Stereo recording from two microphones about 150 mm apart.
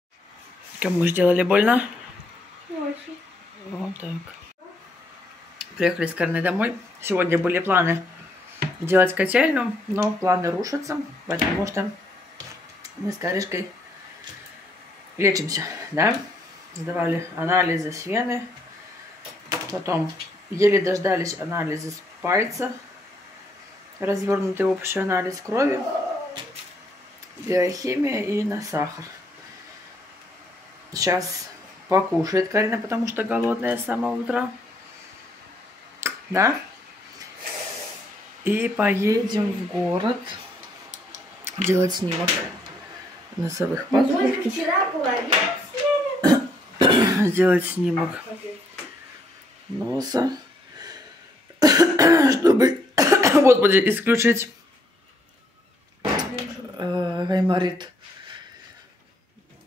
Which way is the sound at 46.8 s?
30° right (ahead or behind).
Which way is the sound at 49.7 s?
25° right (ahead or behind).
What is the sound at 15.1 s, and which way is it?
Speech, 20° right (ahead or behind).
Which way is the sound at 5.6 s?
5° right (ahead or behind).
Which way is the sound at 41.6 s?
20° right (ahead or behind).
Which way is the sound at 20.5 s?
20° right (ahead or behind).